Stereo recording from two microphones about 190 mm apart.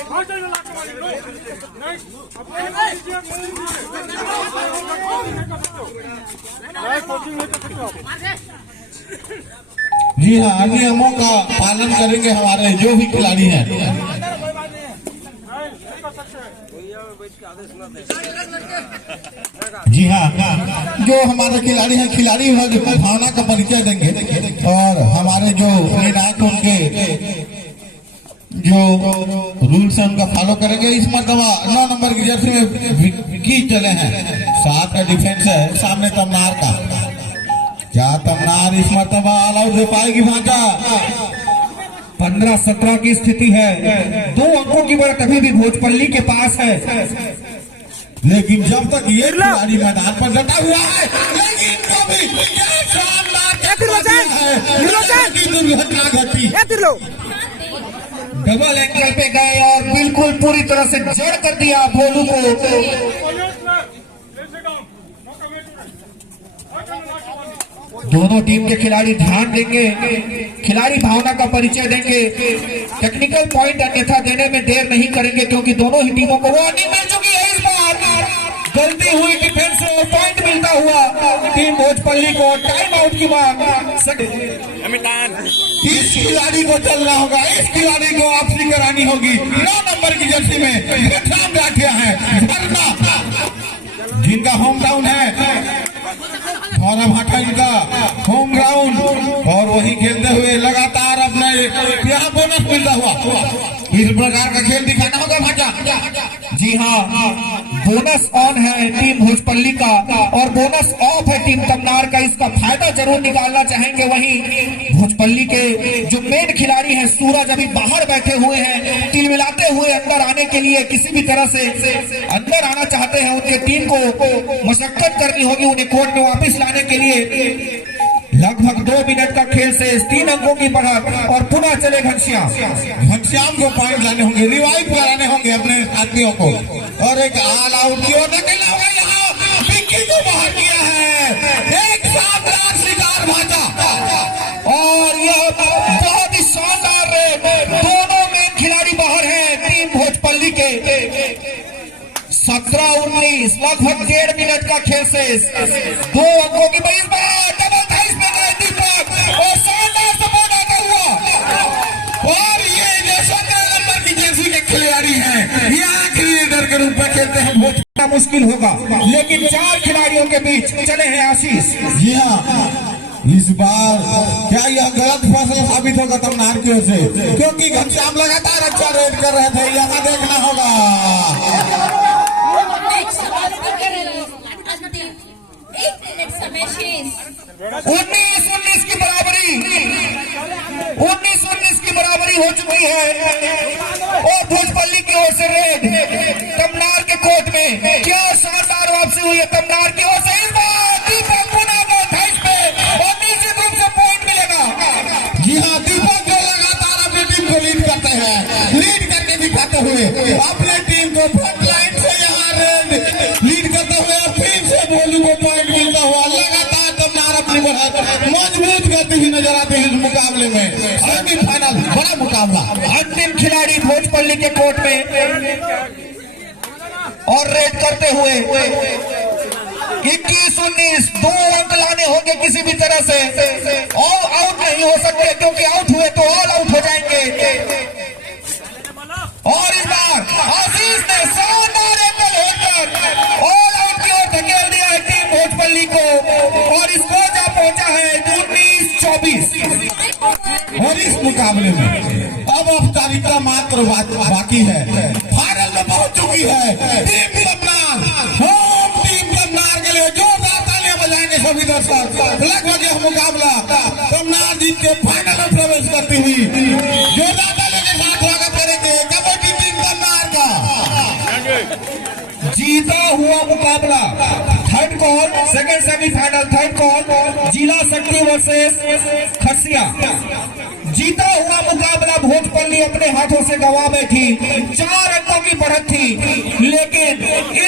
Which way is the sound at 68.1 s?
45° left (ahead or behind).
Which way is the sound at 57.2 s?
70° left (ahead or behind).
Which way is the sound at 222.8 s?
55° left (ahead or behind).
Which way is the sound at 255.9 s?
60° left (ahead or behind).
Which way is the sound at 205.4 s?
65° left (ahead or behind).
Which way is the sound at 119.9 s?
50° left (ahead or behind).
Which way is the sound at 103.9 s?
55° left (ahead or behind).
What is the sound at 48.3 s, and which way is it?
Speech, 70° left (ahead or behind).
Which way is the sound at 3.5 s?
15° left (ahead or behind).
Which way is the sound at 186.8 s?
60° left (ahead or behind).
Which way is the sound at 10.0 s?
65° left (ahead or behind).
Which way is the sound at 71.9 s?
50° left (ahead or behind).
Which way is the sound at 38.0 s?
65° left (ahead or behind).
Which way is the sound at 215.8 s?
60° left (ahead or behind).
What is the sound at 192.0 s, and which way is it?
Speech, 50° left (ahead or behind).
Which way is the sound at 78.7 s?
60° left (ahead or behind).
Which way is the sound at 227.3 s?
55° left (ahead or behind).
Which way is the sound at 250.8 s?
60° left (ahead or behind).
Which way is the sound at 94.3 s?
70° left (ahead or behind).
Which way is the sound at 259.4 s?
65° left (ahead or behind).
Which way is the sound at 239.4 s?
55° left (ahead or behind).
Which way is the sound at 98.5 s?
70° left (ahead or behind).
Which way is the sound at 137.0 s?
70° left (ahead or behind).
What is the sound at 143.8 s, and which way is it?
Music, 60° left (ahead or behind).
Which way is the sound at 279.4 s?
60° left (ahead or behind).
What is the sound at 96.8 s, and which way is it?
A man's voice, 70° left (ahead or behind).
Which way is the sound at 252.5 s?
60° left (ahead or behind).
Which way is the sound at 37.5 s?
65° left (ahead or behind).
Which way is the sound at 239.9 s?
55° left (ahead or behind).